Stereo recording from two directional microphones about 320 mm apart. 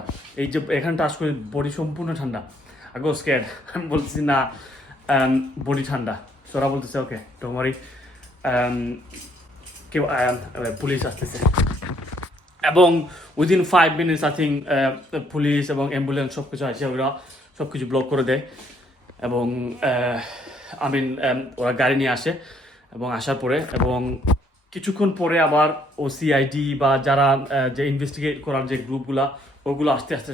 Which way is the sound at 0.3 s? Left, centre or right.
Centre.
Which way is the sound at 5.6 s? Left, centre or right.
Centre.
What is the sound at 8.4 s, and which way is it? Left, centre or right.
Speech, centre.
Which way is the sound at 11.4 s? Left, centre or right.
Left.